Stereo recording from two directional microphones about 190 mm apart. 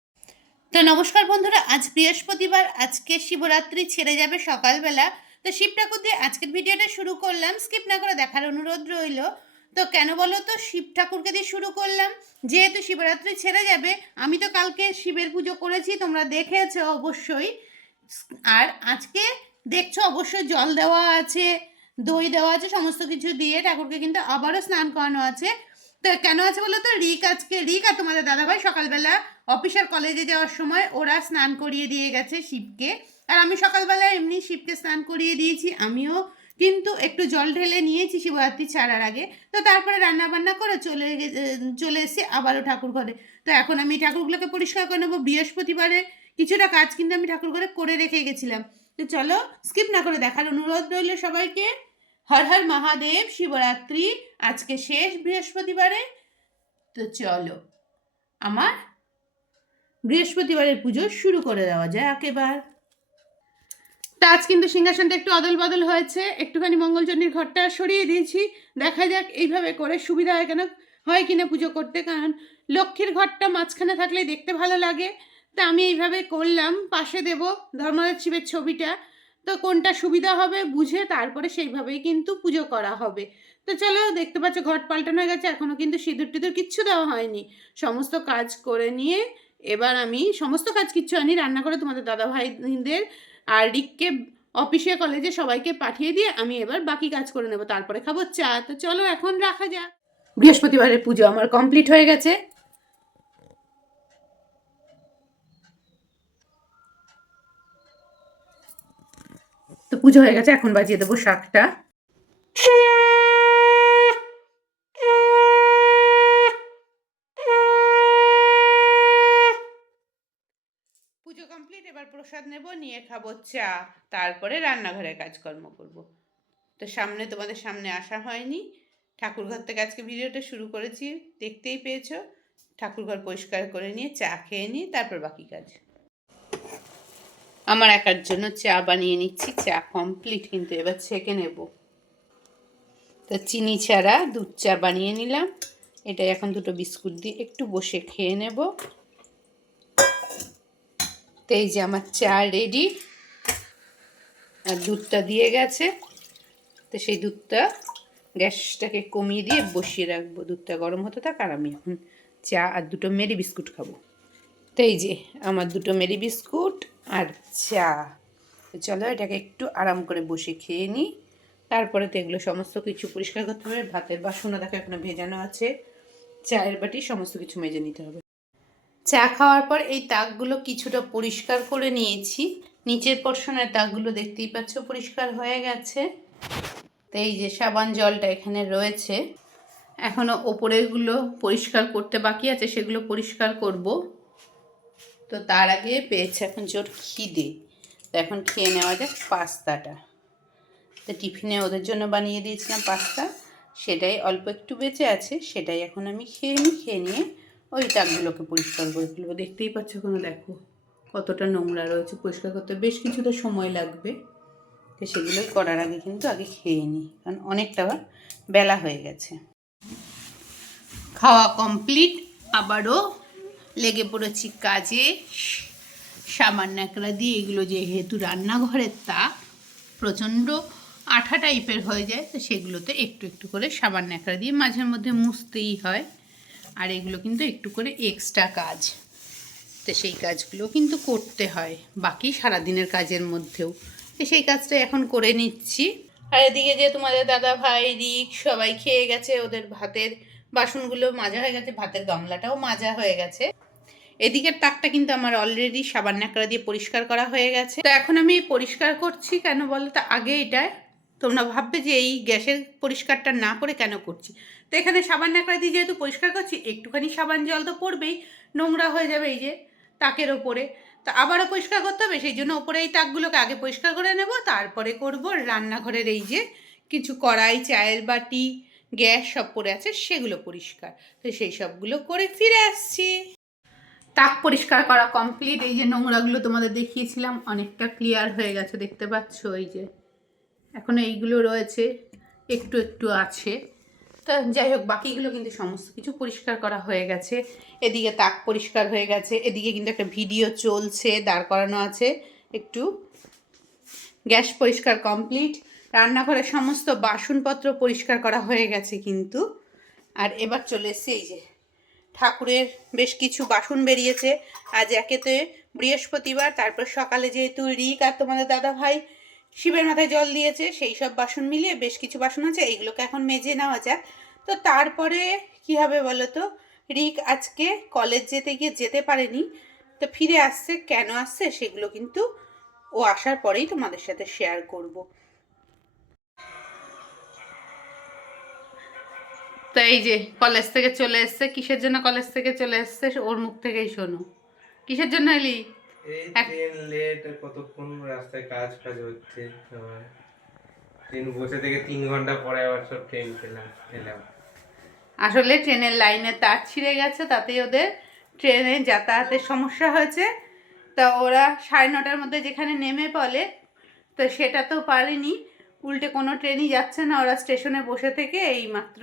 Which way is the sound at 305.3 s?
25° left (ahead or behind).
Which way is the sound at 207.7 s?
5° left (ahead or behind).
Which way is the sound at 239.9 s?
5° left (ahead or behind).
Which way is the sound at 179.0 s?
5° right (ahead or behind).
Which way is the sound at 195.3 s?
15° left (ahead or behind).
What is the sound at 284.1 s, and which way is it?
A woman's voice, 10° left (ahead or behind).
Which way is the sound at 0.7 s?
40° right (ahead or behind).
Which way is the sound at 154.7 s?
Centre (ahead or behind).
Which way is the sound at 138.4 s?
Centre (ahead or behind).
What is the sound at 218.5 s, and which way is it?
Speech, 5° left (ahead or behind).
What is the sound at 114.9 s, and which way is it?
Air horn, 5° left (ahead or behind).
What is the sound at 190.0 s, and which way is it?
Speech, 10° left (ahead or behind).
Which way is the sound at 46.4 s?
40° right (ahead or behind).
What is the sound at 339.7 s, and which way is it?
A woman's voice, centre (ahead or behind).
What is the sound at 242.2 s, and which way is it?
A woman's voice, 10° left (ahead or behind).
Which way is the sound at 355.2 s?
5° right (ahead or behind).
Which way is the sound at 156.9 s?
5° left (ahead or behind).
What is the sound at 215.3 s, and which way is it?
Speech, 10° left (ahead or behind).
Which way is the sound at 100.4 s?
20° right (ahead or behind).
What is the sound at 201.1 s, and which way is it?
A woman's voice, centre (ahead or behind).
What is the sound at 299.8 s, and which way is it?
Speech, centre (ahead or behind).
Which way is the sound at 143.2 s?
Centre (ahead or behind).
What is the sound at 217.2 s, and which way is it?
A woman's voice, 5° right (ahead or behind).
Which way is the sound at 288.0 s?
5° left (ahead or behind).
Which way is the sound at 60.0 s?
45° right (ahead or behind).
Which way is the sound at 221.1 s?
5° left (ahead or behind).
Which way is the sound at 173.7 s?
15° right (ahead or behind).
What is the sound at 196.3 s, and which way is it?
A woman's voice, centre (ahead or behind).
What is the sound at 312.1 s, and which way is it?
A woman's voice, 10° right (ahead or behind).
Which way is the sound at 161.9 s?
5° left (ahead or behind).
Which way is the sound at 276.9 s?
5° right (ahead or behind).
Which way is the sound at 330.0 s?
10° right (ahead or behind).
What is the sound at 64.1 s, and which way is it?
A woman's voice, 15° right (ahead or behind).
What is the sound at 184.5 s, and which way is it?
A woman's voice, 5° right (ahead or behind).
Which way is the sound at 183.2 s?
10° right (ahead or behind).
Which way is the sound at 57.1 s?
40° right (ahead or behind).